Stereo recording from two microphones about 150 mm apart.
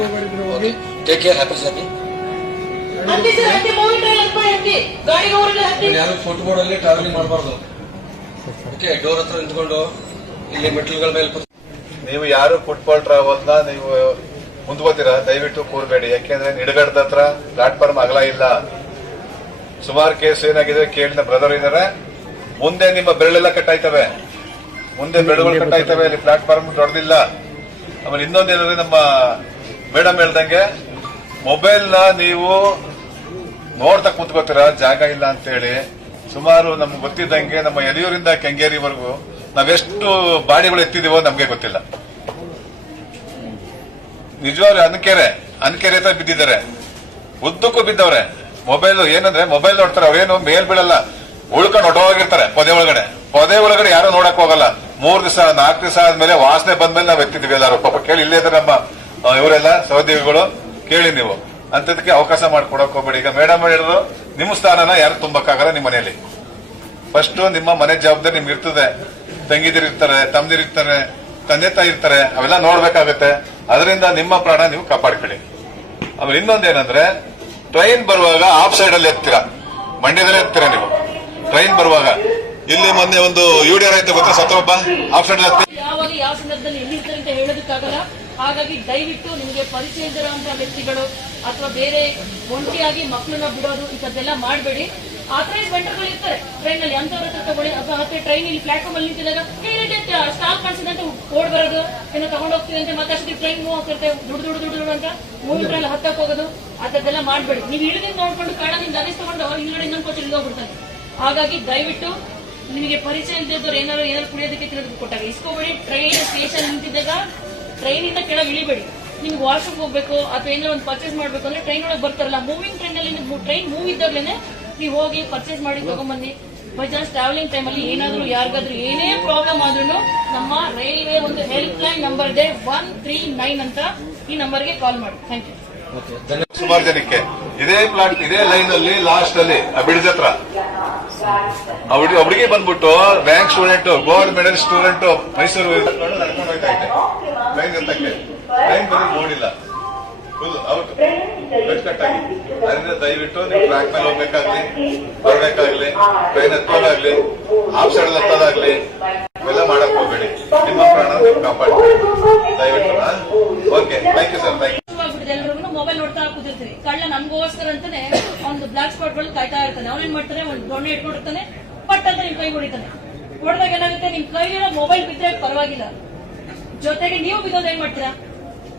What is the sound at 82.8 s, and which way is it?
Speech, centre (ahead or behind).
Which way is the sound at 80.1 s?
10° right (ahead or behind).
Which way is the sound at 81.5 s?
10° left (ahead or behind).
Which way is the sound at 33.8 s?
10° left (ahead or behind).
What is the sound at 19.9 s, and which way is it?
A man's voice, 5° left (ahead or behind).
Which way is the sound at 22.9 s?
5° left (ahead or behind).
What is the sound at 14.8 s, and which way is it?
A man's voice, 5° left (ahead or behind).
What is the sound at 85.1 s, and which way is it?
A man's voice, 10° left (ahead or behind).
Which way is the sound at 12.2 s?
10° left (ahead or behind).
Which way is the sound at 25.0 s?
10° left (ahead or behind).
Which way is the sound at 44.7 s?
10° left (ahead or behind).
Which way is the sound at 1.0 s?
Centre (ahead or behind).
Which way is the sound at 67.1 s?
10° left (ahead or behind).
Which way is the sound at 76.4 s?
10° left (ahead or behind).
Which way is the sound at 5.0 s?
Centre (ahead or behind).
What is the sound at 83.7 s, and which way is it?
Speech, 25° left (ahead or behind).